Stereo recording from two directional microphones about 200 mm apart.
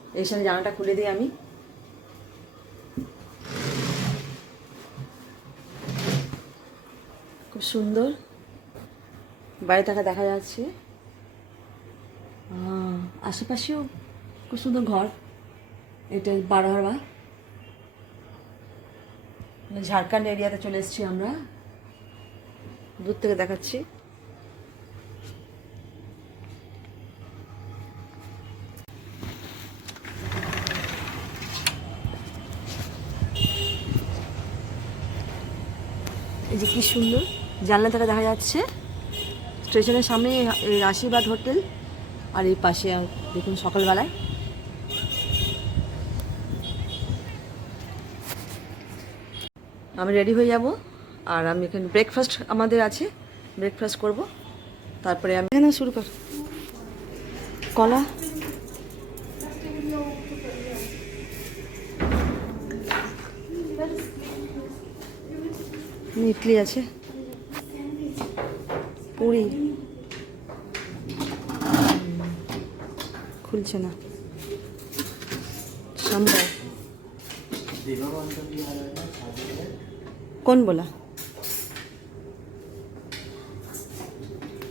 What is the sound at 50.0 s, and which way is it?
A woman's voice, centre (ahead or behind).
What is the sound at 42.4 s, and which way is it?
A woman's voice, 25° left (ahead or behind).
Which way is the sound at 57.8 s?
Centre (ahead or behind).